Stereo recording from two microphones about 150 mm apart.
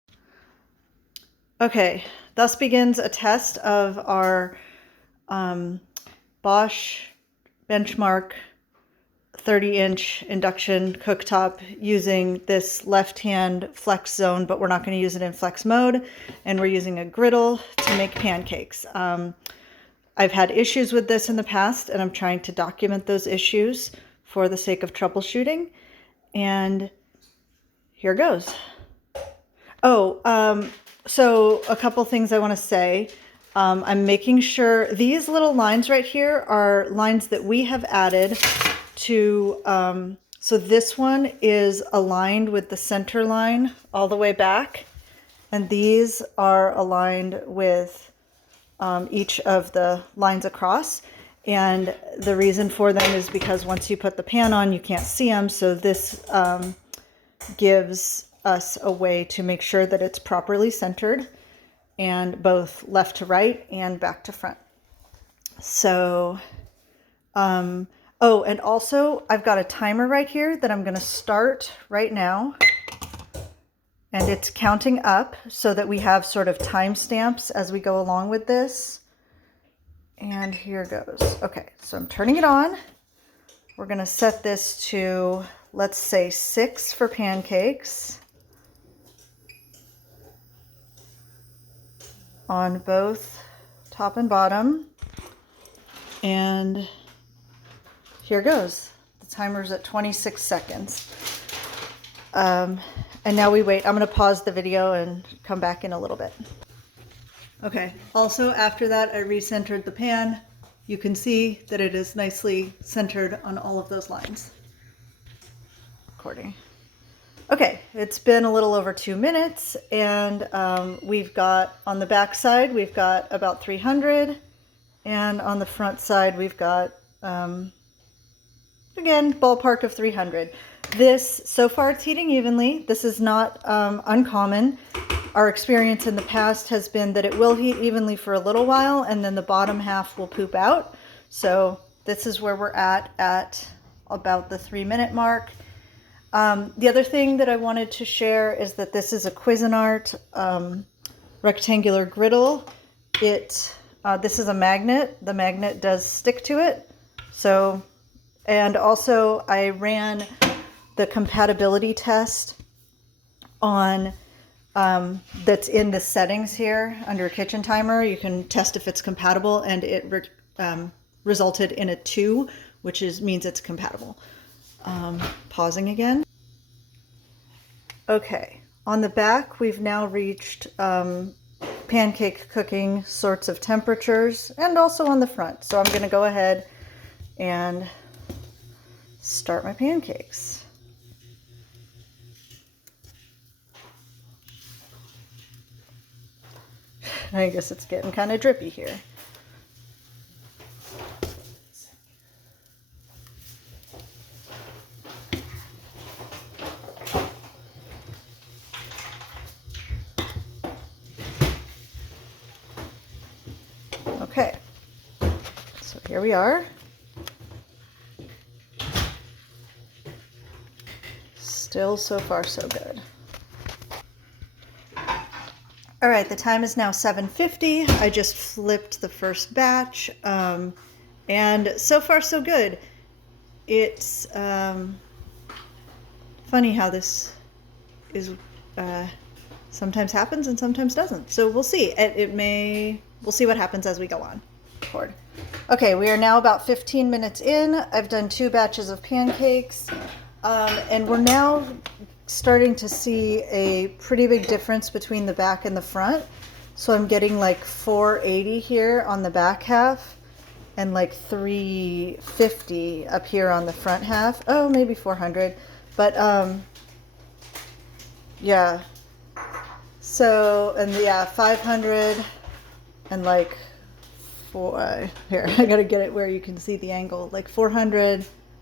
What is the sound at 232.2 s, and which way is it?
A woman's voice, 45° left (ahead or behind).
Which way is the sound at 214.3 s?
20° left (ahead or behind).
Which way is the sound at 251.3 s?
20° left (ahead or behind).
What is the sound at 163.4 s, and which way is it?
Speech, 15° left (ahead or behind).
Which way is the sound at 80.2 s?
15° left (ahead or behind).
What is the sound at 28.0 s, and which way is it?
Speech, 10° left (ahead or behind).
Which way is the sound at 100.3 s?
10° right (ahead or behind).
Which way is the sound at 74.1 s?
10° left (ahead or behind).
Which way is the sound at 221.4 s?
25° left (ahead or behind).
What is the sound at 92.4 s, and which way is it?
A woman's voice, 10° left (ahead or behind).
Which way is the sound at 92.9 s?
10° left (ahead or behind).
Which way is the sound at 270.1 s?
25° left (ahead or behind).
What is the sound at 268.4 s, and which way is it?
A woman's voice, 25° left (ahead or behind).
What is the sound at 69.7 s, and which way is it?
A woman's voice, 10° left (ahead or behind).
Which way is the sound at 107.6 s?
80° left.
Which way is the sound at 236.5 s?
45° left (ahead or behind).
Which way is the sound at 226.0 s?
20° left (ahead or behind).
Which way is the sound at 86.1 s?
10° left (ahead or behind).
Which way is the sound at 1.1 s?
5° left (ahead or behind).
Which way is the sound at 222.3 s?
25° left (ahead or behind).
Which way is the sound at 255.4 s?
25° left (ahead or behind).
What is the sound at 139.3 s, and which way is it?
A woman's voice, 10° left (ahead or behind).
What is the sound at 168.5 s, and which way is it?
Speech, 50° left (ahead or behind).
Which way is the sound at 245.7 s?
30° left (ahead or behind).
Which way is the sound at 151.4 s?
35° left (ahead or behind).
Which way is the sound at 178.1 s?
15° left (ahead or behind).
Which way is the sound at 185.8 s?
10° left (ahead or behind).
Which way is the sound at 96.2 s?
40° left (ahead or behind).